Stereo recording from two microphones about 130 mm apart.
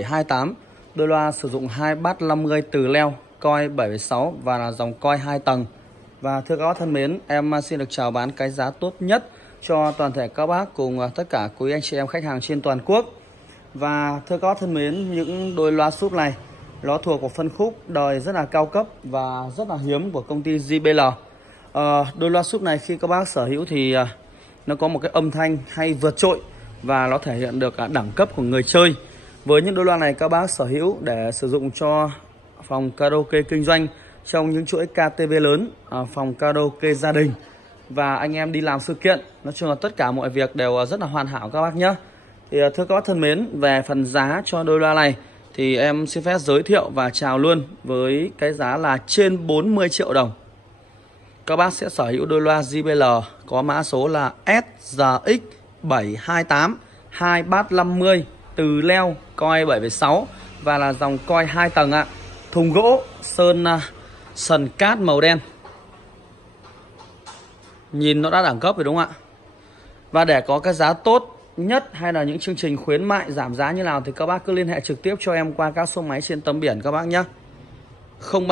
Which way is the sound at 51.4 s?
5° right (ahead or behind).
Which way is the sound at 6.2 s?
20° right (ahead or behind).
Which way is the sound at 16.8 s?
25° right (ahead or behind).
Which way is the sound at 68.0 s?
5° left (ahead or behind).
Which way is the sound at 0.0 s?
Centre (ahead or behind).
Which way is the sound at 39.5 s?
15° right (ahead or behind).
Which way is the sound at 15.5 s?
10° right (ahead or behind).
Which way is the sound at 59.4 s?
10° right (ahead or behind).